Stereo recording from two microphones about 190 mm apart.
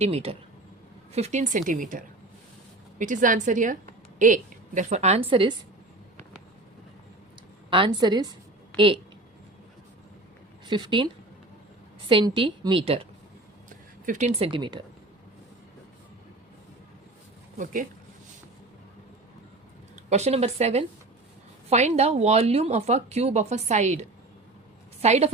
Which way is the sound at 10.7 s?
25° right (ahead or behind).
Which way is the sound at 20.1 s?
35° right (ahead or behind).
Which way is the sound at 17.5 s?
45° right (ahead or behind).